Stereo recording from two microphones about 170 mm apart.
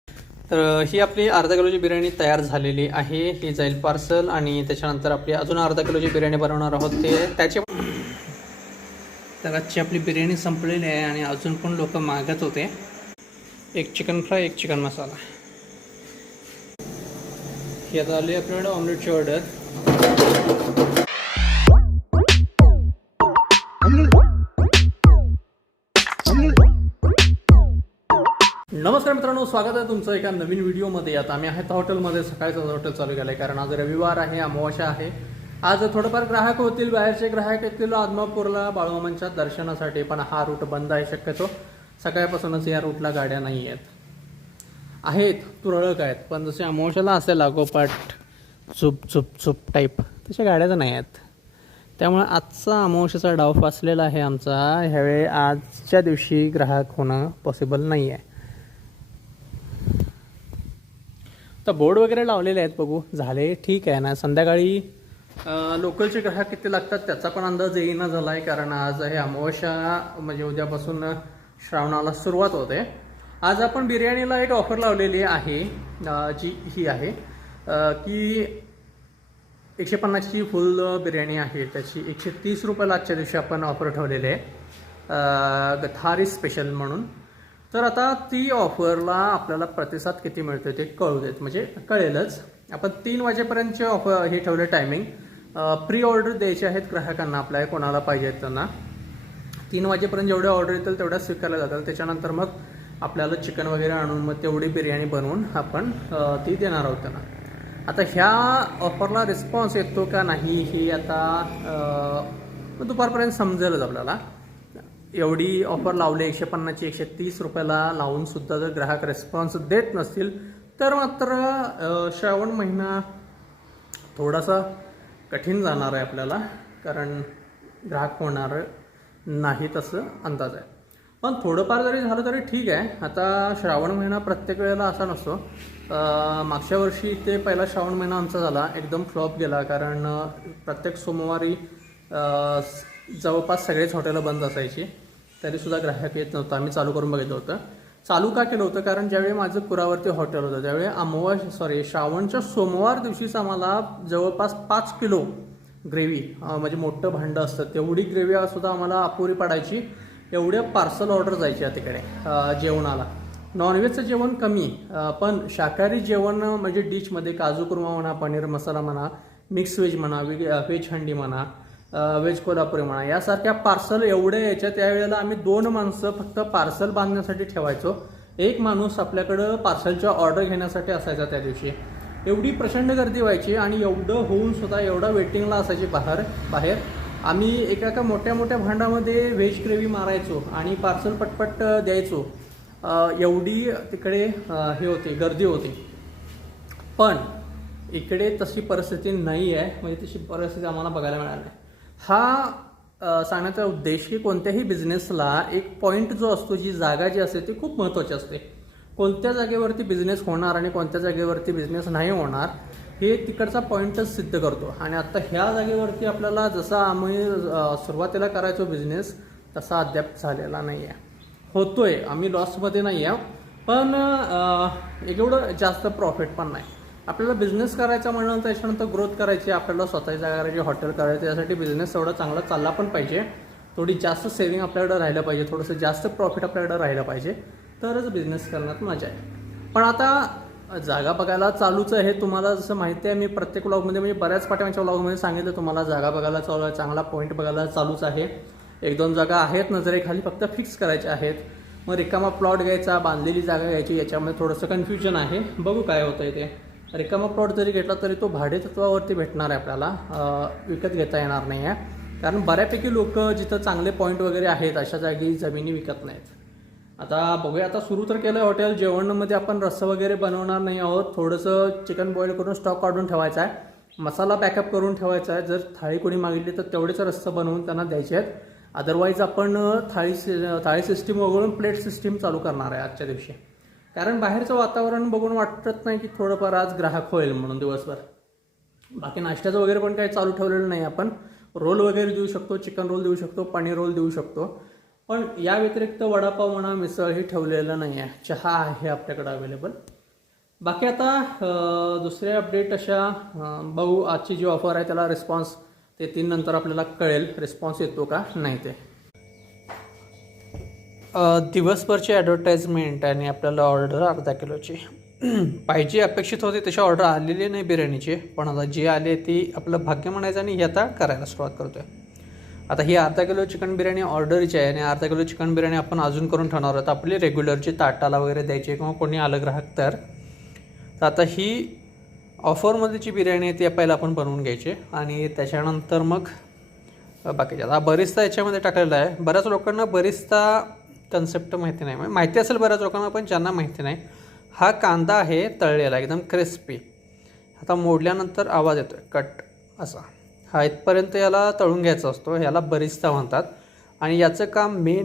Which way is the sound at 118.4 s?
15° right (ahead or behind).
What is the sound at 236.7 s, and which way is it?
Speech, 20° right (ahead or behind).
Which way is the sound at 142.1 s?
20° right (ahead or behind).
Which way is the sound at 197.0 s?
20° right (ahead or behind).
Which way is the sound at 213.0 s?
20° right (ahead or behind).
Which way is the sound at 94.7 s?
20° right (ahead or behind).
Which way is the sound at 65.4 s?
35° right (ahead or behind).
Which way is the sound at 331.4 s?
Centre (ahead or behind).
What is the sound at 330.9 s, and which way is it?
A man's voice, centre (ahead or behind).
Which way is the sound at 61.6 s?
5° left (ahead or behind).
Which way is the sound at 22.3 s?
Centre (ahead or behind).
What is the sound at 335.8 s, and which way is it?
Speech, 5° left (ahead or behind).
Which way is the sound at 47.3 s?
40° left (ahead or behind).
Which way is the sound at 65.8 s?
10° right (ahead or behind).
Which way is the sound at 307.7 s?
20° right (ahead or behind).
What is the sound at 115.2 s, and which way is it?
Speech, 10° right (ahead or behind).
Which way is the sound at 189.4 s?
25° right (ahead or behind).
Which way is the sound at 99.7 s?
20° right (ahead or behind).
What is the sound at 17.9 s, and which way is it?
Speech, 5° left (ahead or behind).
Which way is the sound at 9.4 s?
Centre (ahead or behind).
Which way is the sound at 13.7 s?
Centre (ahead or behind).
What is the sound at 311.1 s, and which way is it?
Speech, centre (ahead or behind).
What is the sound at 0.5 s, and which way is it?
Speech, 5° right (ahead or behind).